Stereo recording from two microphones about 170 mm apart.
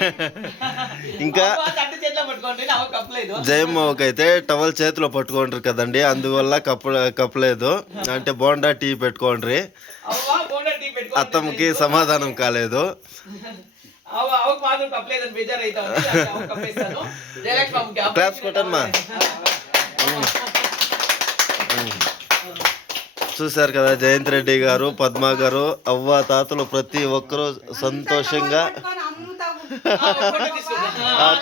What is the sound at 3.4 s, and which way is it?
Speech, centre (ahead or behind).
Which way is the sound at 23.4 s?
Centre (ahead or behind).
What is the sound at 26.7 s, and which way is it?
Speech, centre (ahead or behind).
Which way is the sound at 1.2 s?
15° left (ahead or behind).